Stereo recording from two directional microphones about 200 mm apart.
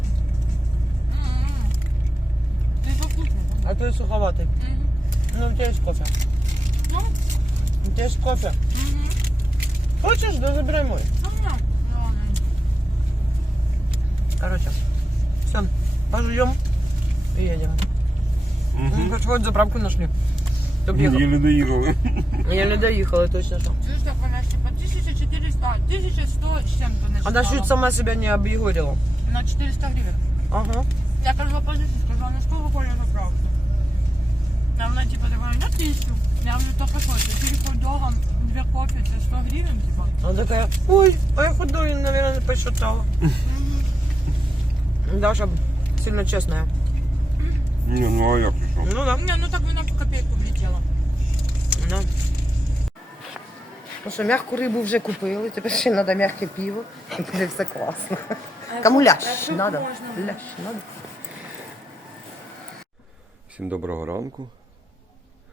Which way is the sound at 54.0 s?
5° left (ahead or behind).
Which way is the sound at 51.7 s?
5° right (ahead or behind).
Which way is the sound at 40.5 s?
20° right (ahead or behind).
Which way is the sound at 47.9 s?
50° right (ahead or behind).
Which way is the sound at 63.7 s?
10° right (ahead or behind).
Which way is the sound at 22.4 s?
10° right (ahead or behind).